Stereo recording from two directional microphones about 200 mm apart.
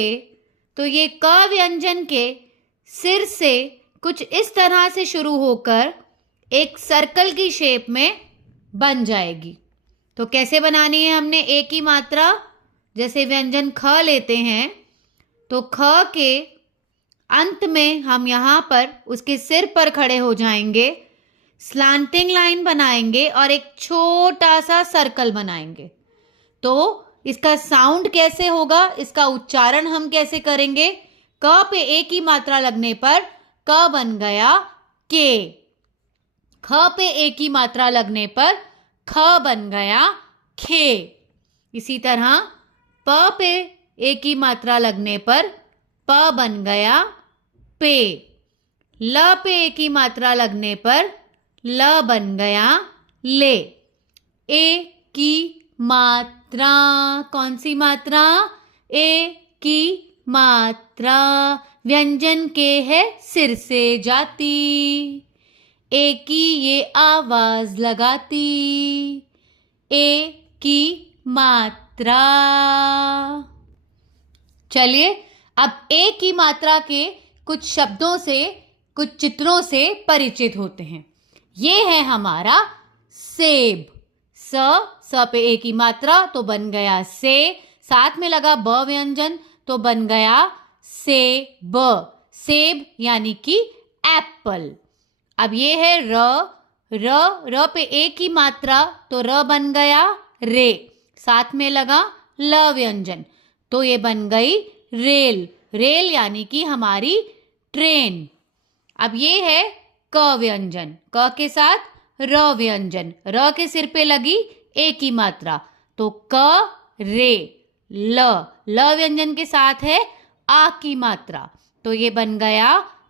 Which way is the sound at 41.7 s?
35° right (ahead or behind).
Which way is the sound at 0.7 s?
35° right (ahead or behind).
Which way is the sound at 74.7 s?
25° right (ahead or behind).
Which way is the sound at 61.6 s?
30° right (ahead or behind).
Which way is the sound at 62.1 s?
30° right (ahead or behind).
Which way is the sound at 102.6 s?
30° right (ahead or behind).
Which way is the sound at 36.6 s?
30° right (ahead or behind).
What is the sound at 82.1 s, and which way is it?
A woman's voice, 25° right (ahead or behind).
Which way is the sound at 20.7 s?
35° right (ahead or behind).